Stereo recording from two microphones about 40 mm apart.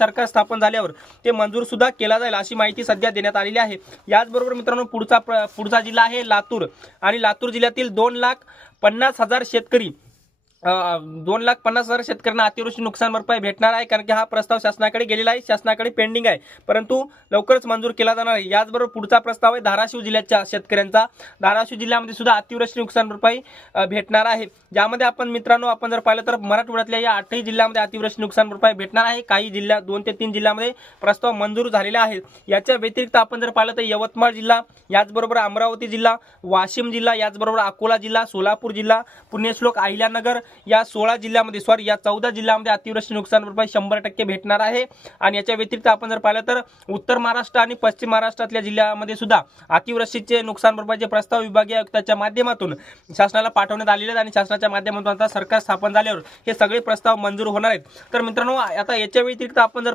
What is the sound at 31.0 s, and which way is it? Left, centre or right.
Speech, left.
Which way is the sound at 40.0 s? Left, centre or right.
Left.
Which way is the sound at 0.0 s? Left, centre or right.
Left.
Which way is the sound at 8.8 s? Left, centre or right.
Left.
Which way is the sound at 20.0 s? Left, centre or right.
Left.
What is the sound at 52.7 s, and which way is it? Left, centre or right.
Speech, centre.